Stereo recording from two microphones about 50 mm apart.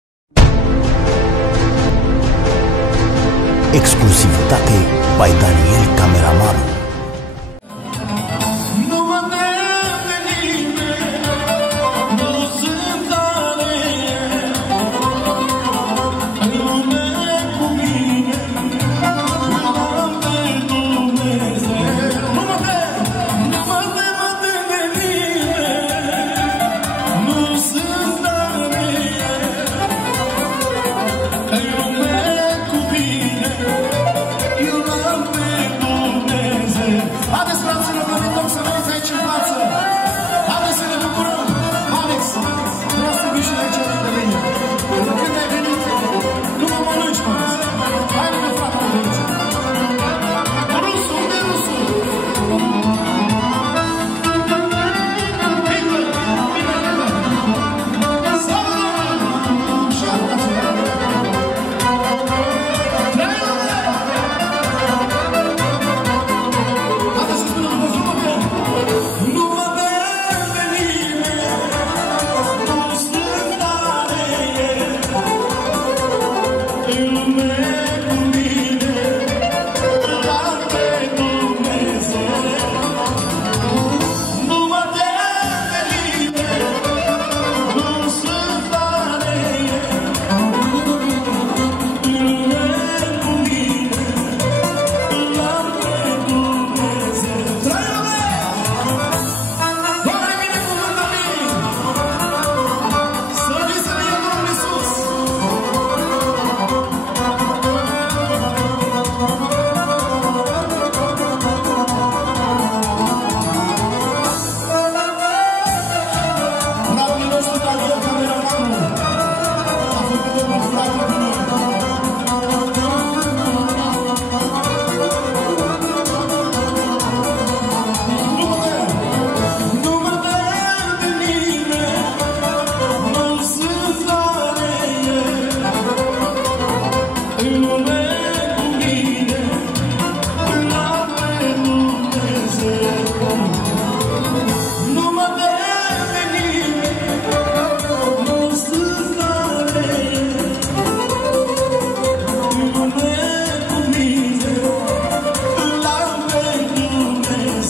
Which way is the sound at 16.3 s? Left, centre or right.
Left.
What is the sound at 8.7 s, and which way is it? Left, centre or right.
Music, left.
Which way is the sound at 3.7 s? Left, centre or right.
Centre.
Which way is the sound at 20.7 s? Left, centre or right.
Centre.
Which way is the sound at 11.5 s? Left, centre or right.
Left.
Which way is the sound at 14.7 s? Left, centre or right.
Left.